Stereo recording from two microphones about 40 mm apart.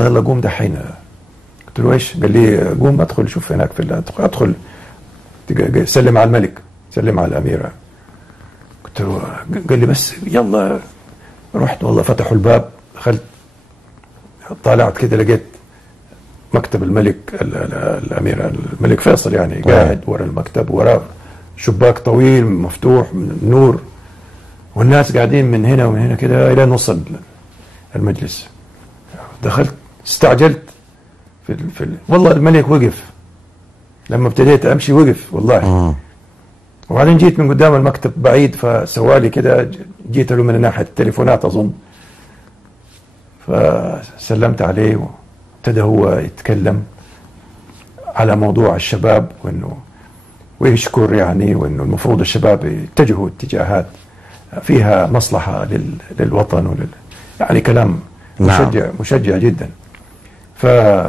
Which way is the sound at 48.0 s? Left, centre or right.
Left.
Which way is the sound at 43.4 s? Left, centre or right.
Left.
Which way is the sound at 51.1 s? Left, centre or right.
Left.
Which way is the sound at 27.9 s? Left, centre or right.
Left.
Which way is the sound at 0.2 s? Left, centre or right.
Left.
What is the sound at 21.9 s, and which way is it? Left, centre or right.
Speech, left.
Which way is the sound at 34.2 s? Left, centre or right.
Left.